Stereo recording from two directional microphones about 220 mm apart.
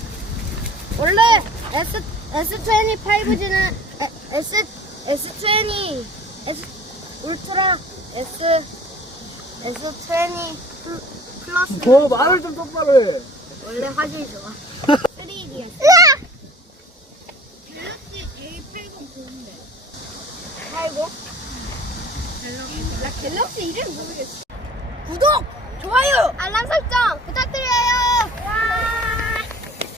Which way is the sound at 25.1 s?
20° right (ahead or behind).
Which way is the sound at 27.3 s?
15° left (ahead or behind).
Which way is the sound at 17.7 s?
50° right (ahead or behind).